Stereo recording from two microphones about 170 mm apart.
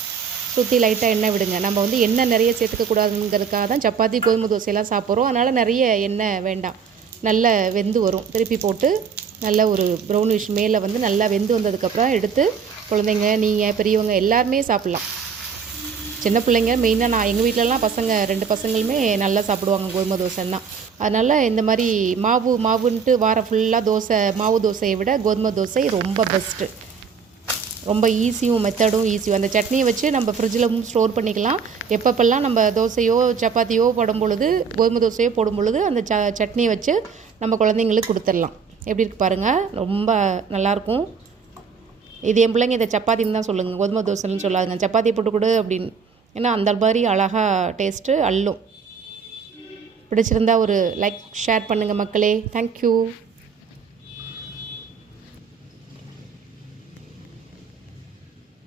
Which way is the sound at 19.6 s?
35° right (ahead or behind).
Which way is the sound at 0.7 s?
50° right (ahead or behind).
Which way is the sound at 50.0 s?
50° right (ahead or behind).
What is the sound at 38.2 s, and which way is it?
A woman's voice, 55° right (ahead or behind).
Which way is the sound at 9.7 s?
40° right (ahead or behind).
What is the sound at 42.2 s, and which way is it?
Speech, 45° right (ahead or behind).